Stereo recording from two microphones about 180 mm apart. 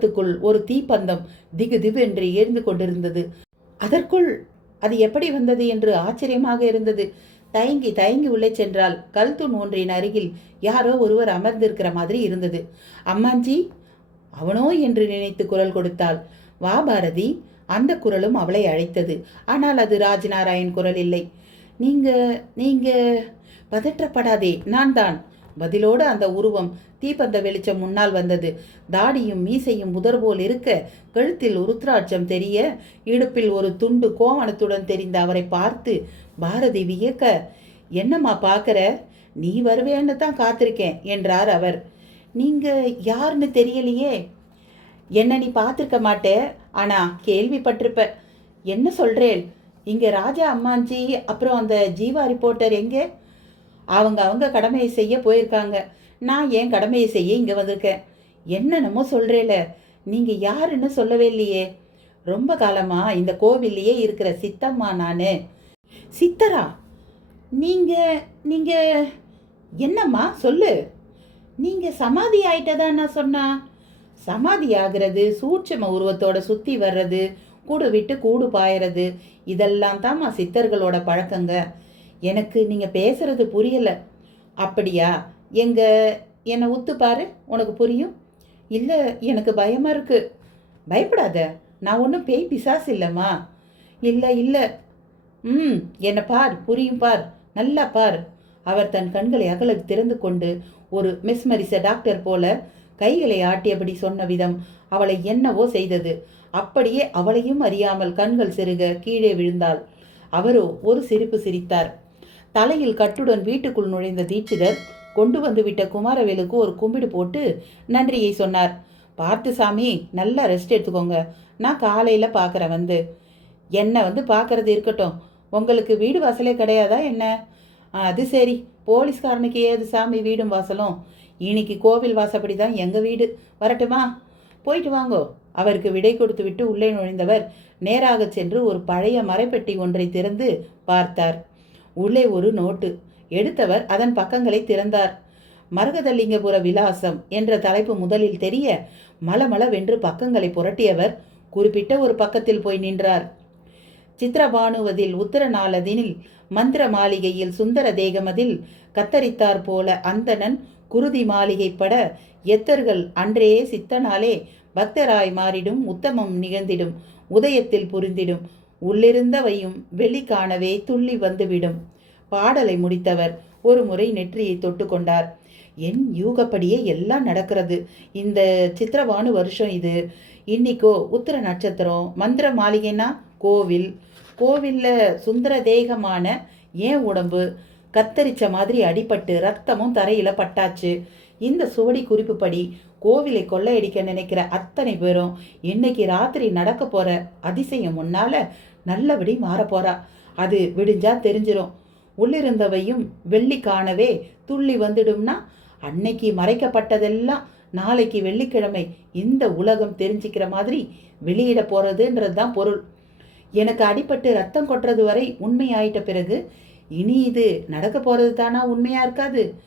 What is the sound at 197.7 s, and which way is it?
Speech, 40° right (ahead or behind).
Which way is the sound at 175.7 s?
40° right (ahead or behind).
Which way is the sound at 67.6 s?
40° right (ahead or behind).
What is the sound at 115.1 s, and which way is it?
Speech, 35° right (ahead or behind).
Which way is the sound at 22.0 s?
45° right (ahead or behind).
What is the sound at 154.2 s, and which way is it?
Speech, 40° right (ahead or behind).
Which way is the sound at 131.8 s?
35° right (ahead or behind).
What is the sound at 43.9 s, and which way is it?
A woman's voice, 40° right (ahead or behind).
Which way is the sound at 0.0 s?
35° right (ahead or behind).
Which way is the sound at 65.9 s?
45° right (ahead or behind).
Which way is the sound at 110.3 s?
40° right (ahead or behind).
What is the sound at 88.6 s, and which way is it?
Speech, 40° right (ahead or behind).